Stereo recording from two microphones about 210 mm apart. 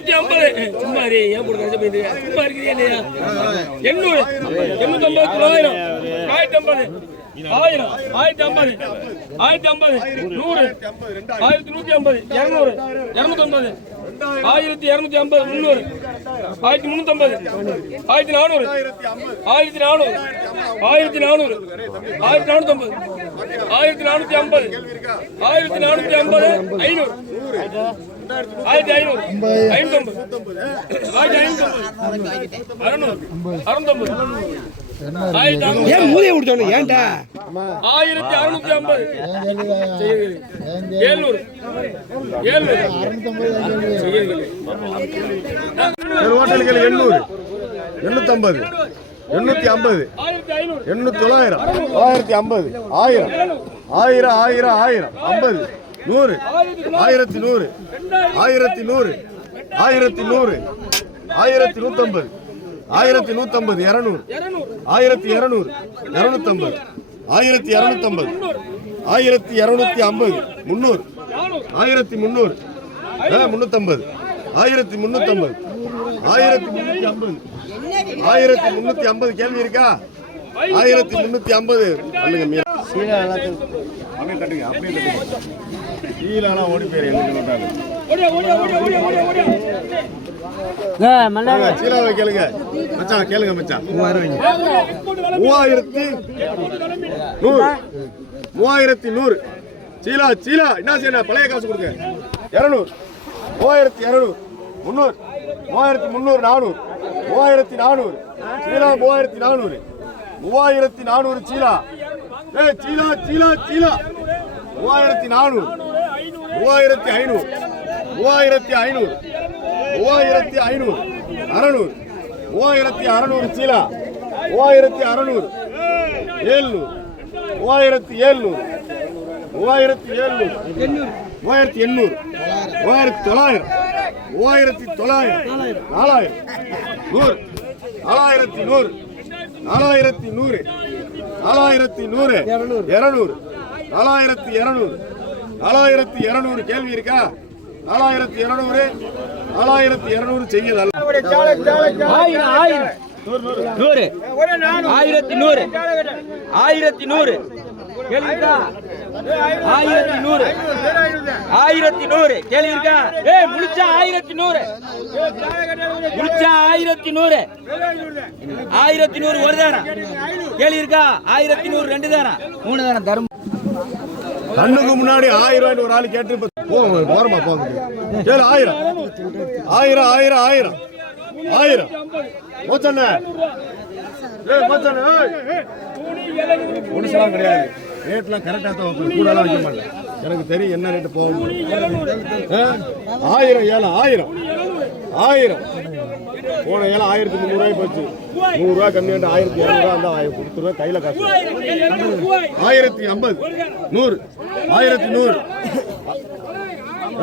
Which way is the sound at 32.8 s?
55° right (ahead or behind).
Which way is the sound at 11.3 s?
60° right (ahead or behind).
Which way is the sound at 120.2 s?
60° right (ahead or behind).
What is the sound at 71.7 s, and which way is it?
A man's voice, 55° right (ahead or behind).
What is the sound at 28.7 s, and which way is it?
A man's voice, 45° right (ahead or behind).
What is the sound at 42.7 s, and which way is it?
Speech, 40° right (ahead or behind).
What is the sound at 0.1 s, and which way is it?
A man's voice, 50° right (ahead or behind).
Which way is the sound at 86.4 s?
45° right (ahead or behind).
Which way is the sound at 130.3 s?
30° right (ahead or behind).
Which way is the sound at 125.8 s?
35° right (ahead or behind).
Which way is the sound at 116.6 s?
55° right (ahead or behind).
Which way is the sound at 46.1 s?
60° right (ahead or behind).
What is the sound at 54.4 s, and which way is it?
A man's voice, 60° right (ahead or behind).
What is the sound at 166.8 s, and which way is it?
Speech, 25° right (ahead or behind).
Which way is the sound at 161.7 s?
45° right (ahead or behind).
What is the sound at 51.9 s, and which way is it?
Speech, 10° right (ahead or behind).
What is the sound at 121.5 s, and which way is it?
A man's voice, 50° right (ahead or behind).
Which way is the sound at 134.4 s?
50° right (ahead or behind).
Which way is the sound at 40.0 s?
65° right (ahead or behind).